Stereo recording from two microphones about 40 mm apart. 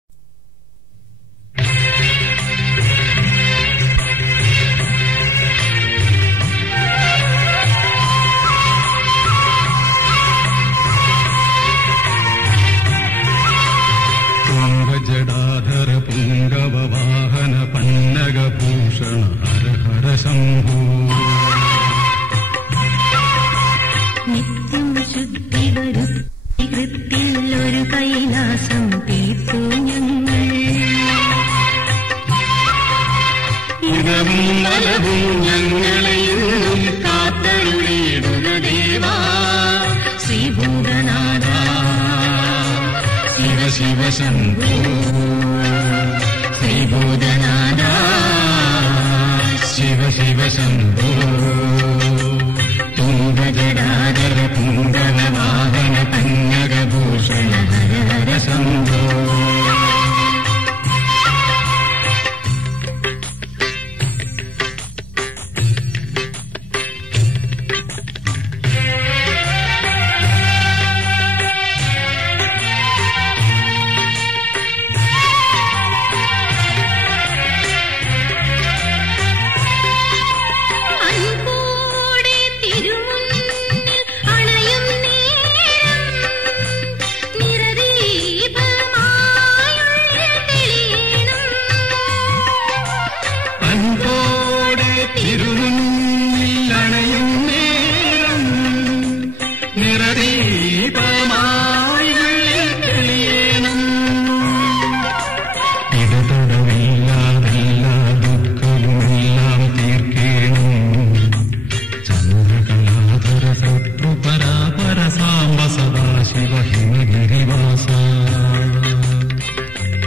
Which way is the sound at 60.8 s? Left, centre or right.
Left.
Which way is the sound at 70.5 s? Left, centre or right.
Centre.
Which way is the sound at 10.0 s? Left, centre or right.
Left.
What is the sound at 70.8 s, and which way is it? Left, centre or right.
Music, left.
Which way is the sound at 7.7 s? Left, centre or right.
Left.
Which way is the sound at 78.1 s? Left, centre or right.
Left.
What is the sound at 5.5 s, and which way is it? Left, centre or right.
Music, left.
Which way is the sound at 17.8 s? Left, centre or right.
Left.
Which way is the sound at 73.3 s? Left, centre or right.
Left.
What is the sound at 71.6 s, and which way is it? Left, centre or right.
Music, centre.